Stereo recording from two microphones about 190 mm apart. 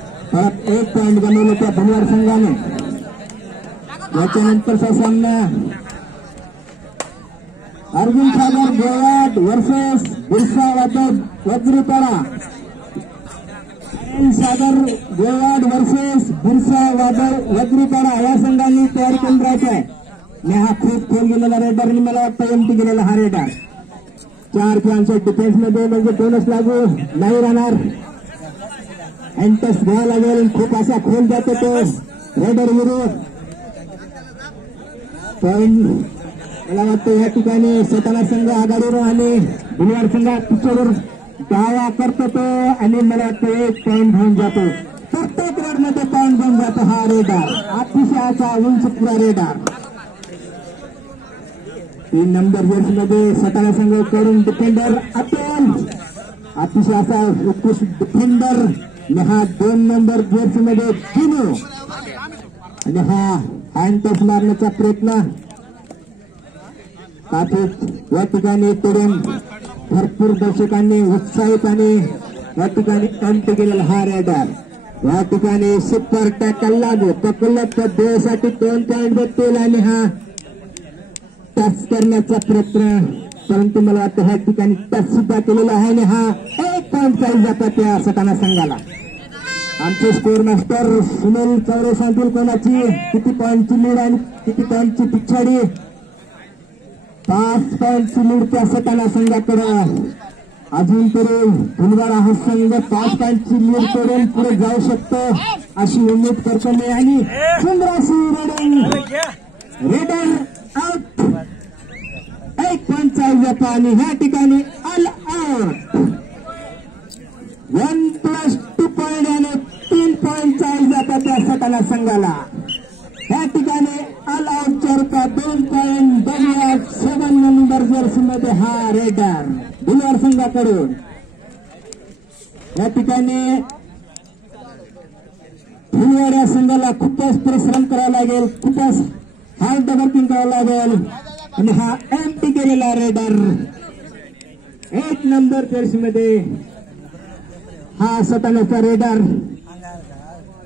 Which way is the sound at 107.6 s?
20° left (ahead or behind).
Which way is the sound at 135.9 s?
30° left (ahead or behind).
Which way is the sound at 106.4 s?
20° left (ahead or behind).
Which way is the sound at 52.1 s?
25° left (ahead or behind).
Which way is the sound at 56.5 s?
25° left (ahead or behind).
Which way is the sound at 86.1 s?
5° right (ahead or behind).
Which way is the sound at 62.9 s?
25° left (ahead or behind).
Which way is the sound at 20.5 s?
35° left (ahead or behind).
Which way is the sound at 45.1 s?
20° left (ahead or behind).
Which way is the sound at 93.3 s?
20° left (ahead or behind).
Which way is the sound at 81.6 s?
5° right (ahead or behind).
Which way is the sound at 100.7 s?
25° left (ahead or behind).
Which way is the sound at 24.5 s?
10° right (ahead or behind).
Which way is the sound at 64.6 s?
25° left (ahead or behind).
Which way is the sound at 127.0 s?
25° left (ahead or behind).